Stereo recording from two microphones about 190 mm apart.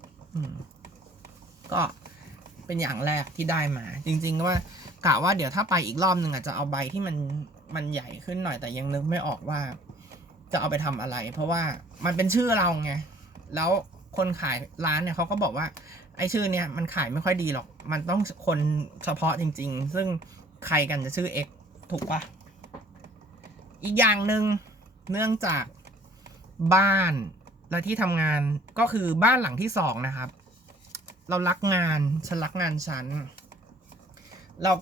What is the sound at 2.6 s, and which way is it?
Speech, 15° right (ahead or behind).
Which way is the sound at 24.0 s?
10° right (ahead or behind).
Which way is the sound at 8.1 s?
15° right (ahead or behind).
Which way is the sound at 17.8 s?
15° right (ahead or behind).